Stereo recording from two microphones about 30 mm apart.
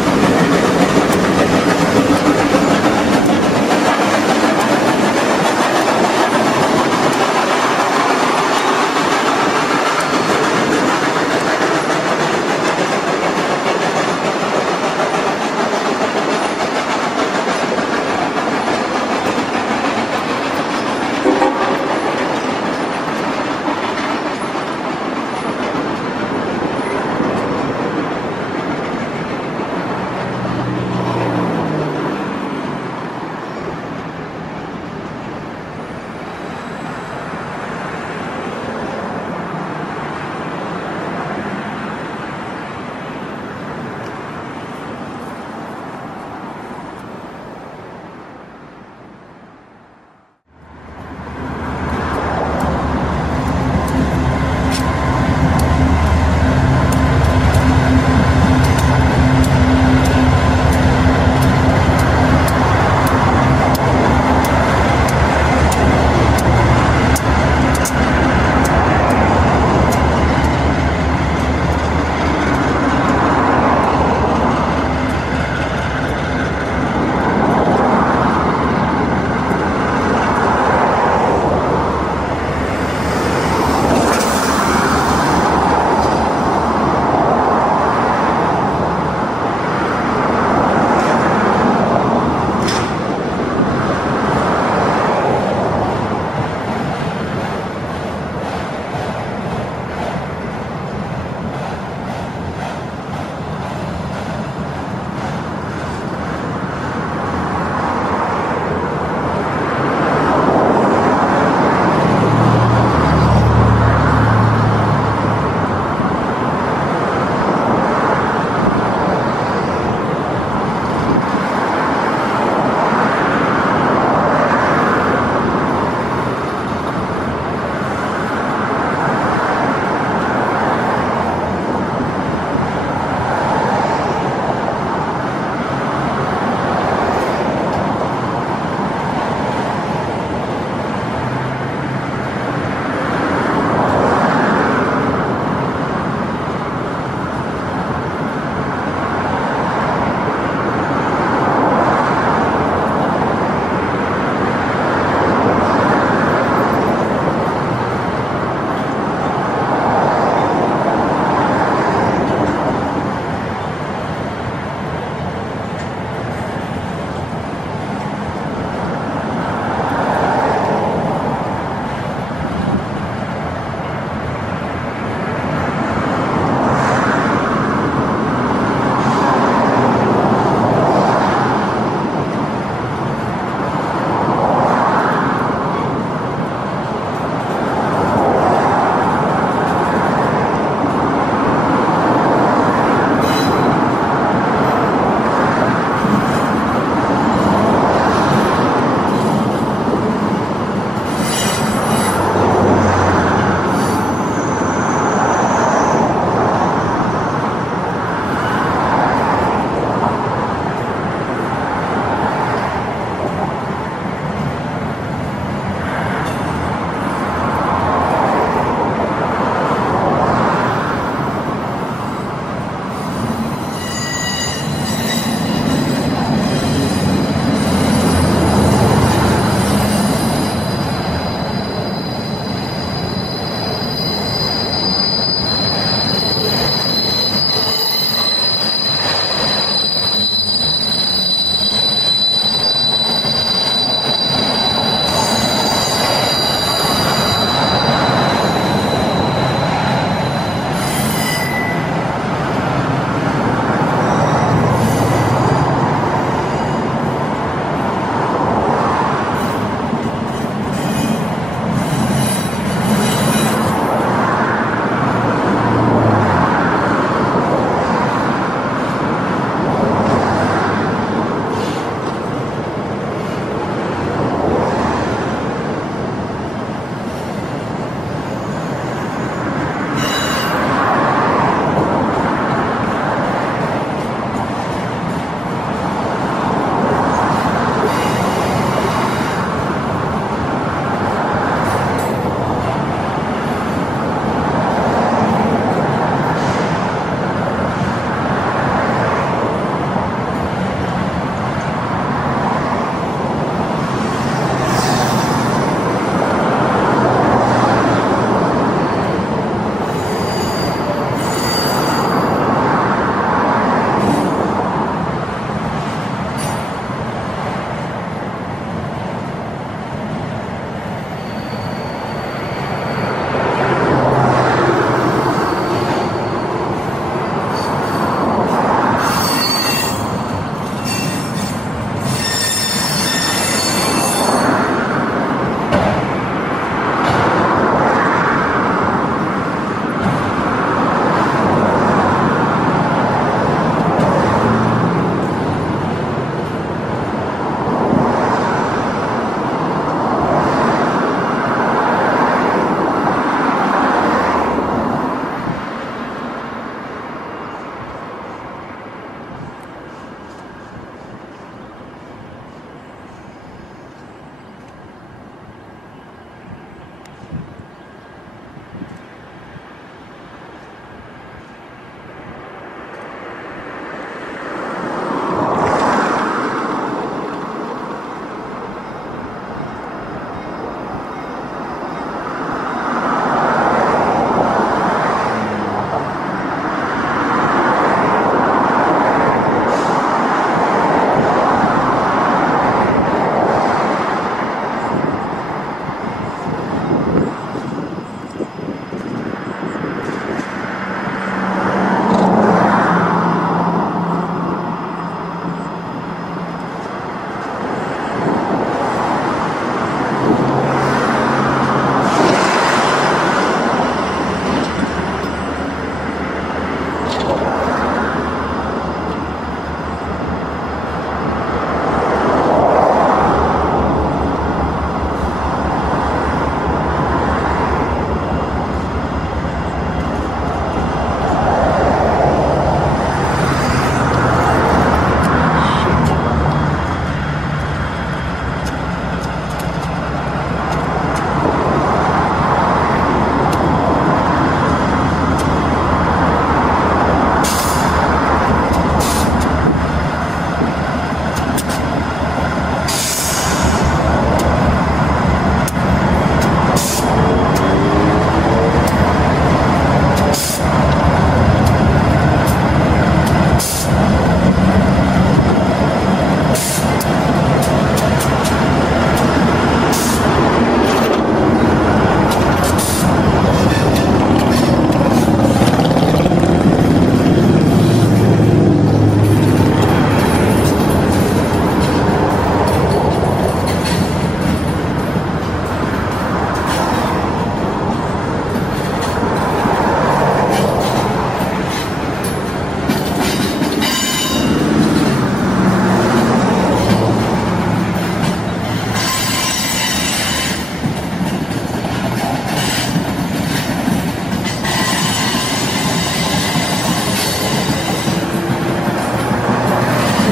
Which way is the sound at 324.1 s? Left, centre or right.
Centre.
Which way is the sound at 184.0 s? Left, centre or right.
Centre.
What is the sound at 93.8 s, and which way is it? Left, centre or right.
Vehicle, right.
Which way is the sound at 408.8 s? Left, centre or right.
Centre.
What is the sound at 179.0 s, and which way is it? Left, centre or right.
Vehicle, centre.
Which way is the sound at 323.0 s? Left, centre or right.
Left.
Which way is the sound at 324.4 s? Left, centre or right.
Right.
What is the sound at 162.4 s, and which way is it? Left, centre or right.
Vehicle, centre.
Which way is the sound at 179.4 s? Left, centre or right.
Centre.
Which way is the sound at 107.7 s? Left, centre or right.
Centre.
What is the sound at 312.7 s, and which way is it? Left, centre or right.
Vehicle, right.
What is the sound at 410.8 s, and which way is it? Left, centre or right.
Vehicle, centre.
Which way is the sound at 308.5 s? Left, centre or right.
Centre.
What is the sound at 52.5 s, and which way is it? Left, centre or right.
Vehicle, centre.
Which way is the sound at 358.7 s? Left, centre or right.
Centre.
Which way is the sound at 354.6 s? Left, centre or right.
Centre.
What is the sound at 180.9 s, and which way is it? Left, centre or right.
Vehicle, centre.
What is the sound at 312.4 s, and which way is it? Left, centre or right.
Vehicle, centre.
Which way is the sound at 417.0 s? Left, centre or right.
Centre.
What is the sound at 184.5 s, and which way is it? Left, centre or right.
Vehicle, centre.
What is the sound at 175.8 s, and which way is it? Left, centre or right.
Vehicle, centre.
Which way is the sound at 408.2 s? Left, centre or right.
Centre.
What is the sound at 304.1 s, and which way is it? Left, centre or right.
Vehicle, centre.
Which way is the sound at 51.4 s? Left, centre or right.
Centre.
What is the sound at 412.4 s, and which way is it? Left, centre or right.
Vehicle, centre.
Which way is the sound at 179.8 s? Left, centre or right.
Centre.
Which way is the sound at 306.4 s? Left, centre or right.
Centre.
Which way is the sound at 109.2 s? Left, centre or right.
Centre.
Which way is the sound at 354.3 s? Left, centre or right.
Centre.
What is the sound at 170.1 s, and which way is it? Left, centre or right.
Vehicle, right.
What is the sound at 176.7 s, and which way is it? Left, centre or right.
Vehicle, centre.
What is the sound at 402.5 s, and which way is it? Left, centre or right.
Vehicle, right.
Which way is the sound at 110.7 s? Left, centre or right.
Centre.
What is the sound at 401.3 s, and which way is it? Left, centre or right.
Vehicle, centre.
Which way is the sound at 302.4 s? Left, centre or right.
Centre.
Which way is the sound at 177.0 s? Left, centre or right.
Right.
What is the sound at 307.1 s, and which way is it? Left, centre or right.
Vehicle, centre.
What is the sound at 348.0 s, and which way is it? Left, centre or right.
Vehicle, centre.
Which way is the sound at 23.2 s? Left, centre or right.
Centre.